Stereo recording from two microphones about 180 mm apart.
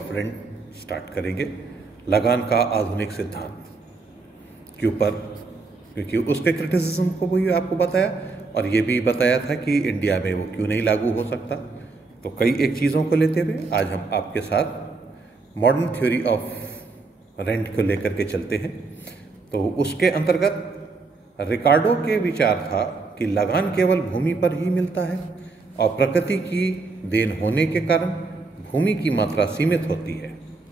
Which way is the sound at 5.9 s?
70° left (ahead or behind).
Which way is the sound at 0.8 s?
65° left (ahead or behind).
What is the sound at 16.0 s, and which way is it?
A man's voice, 70° left (ahead or behind).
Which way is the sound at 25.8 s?
70° left (ahead or behind).